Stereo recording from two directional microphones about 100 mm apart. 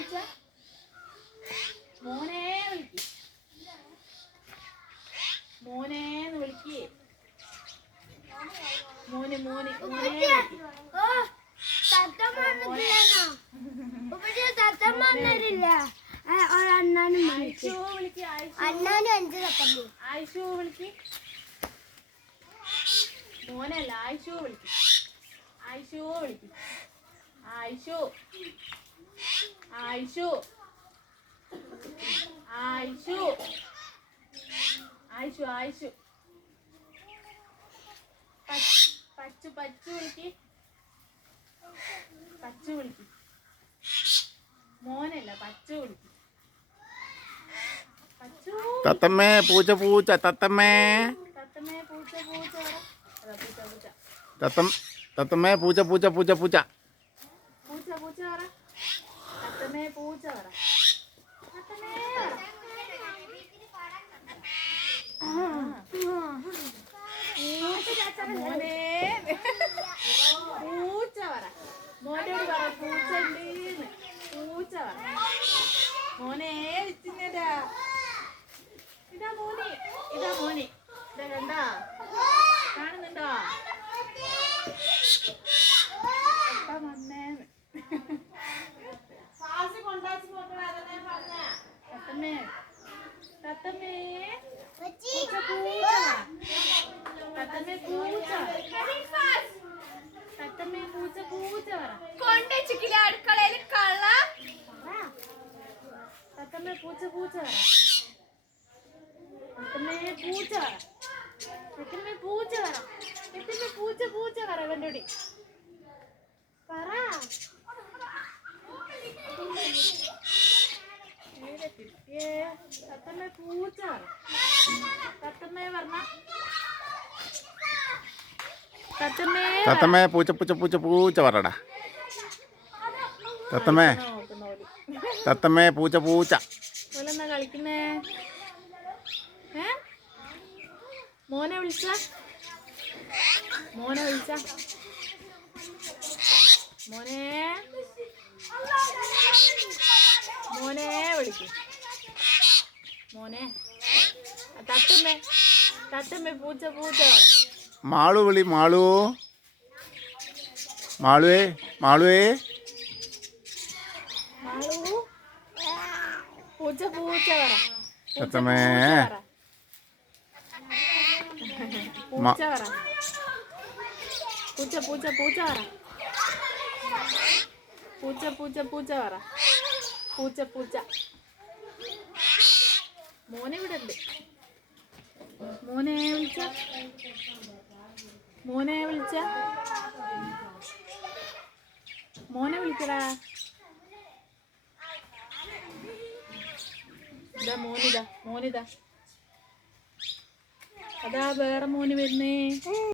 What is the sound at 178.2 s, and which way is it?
Speech, 25° left (ahead or behind).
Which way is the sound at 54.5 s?
20° right (ahead or behind).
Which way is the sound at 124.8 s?
10° right (ahead or behind).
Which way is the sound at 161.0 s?
25° right (ahead or behind).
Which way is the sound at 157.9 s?
20° right (ahead or behind).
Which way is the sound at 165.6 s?
30° left (ahead or behind).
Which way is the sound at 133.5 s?
20° right (ahead or behind).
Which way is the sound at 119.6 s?
30° right (ahead or behind).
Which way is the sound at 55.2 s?
5° right (ahead or behind).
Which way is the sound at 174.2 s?
35° left (ahead or behind).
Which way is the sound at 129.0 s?
5° left (ahead or behind).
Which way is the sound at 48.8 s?
15° right (ahead or behind).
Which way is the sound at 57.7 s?
15° left (ahead or behind).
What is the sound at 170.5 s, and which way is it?
Fowl, 40° right (ahead or behind).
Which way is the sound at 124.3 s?
30° right (ahead or behind).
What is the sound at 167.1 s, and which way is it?
Speech, 30° right (ahead or behind).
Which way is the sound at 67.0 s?
25° right (ahead or behind).